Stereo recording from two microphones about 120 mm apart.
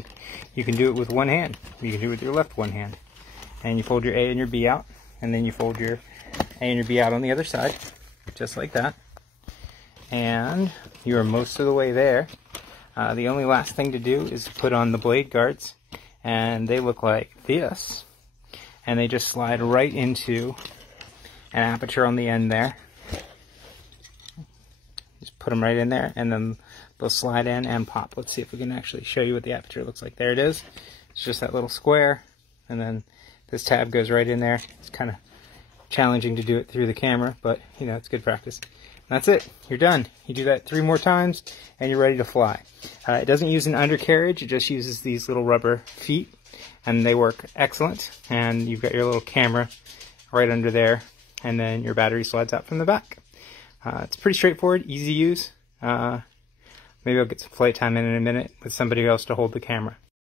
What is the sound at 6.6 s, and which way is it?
Speech, centre (ahead or behind).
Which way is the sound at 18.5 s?
15° left (ahead or behind).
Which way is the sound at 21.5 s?
10° left (ahead or behind).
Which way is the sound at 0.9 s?
20° left (ahead or behind).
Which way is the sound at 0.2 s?
20° left (ahead or behind).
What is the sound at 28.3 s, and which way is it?
Speech, 35° left (ahead or behind).